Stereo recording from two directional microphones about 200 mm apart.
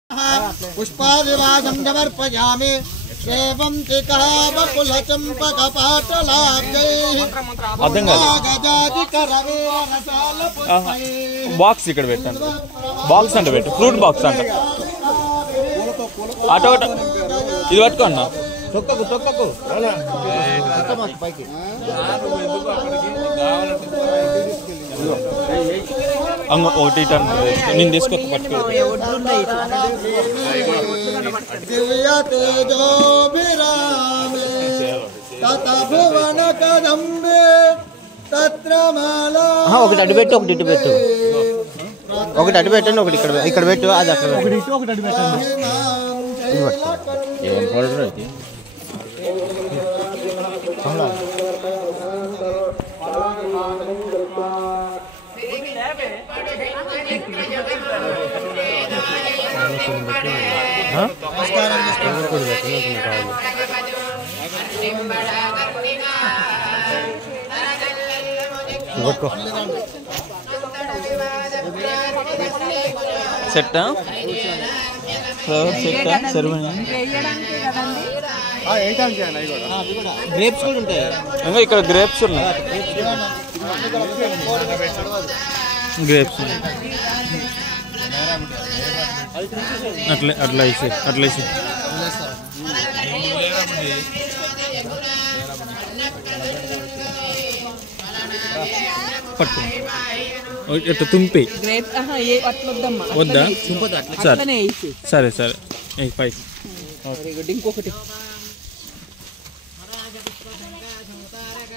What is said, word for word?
पुष्पादिराजं समर्पयामि एवं బాక్స్ ఇక్కడ పెట్టండి బాక్స్ అంటే పెట్టు ఫ్రూట్ బాక్స్ అంట అటు అటు ఇది పట్టుకోండి తొక్కకు తొక్కకు అంగ ఒకటి నేను తీసుకొచ్చి పట్టుకో ఒకటి అటు పెట్టు ఒకటి ఇటు పెట్టు ఒకటి అటు పెట్టండి ఒకటి ఇక్కడ ఇక్కడ పెట్టు అది అక్కడ ఒకటి ఇటు ఒకటి అటు పెట్టండి ఏం పడరు అయితే సెట్ సెట్ గ్రేప్స్ కూడా ఉంటాయి ఇంకా ఇక్కడ గ్రేప్స్ ఉన్నాయి గ్రేప్స్ అట్లా అట్లా వేసి అట్లా వేసి పట్టు ఇట్లా తుంపి వద్దా సరే సరే పైకి ఇంకొకటి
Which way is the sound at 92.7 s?
25° left (ahead or behind).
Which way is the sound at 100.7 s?
60° left (ahead or behind).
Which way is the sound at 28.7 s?
15° right (ahead or behind).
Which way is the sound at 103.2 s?
70° left (ahead or behind).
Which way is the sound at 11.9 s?
45° left (ahead or behind).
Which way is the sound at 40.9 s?
35° left (ahead or behind).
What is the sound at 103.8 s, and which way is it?
Speech, 55° left (ahead or behind).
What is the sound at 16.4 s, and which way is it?
Speech, 35° left (ahead or behind).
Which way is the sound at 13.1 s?
35° left (ahead or behind).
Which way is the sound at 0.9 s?
35° left (ahead or behind).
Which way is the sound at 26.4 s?
35° left (ahead or behind).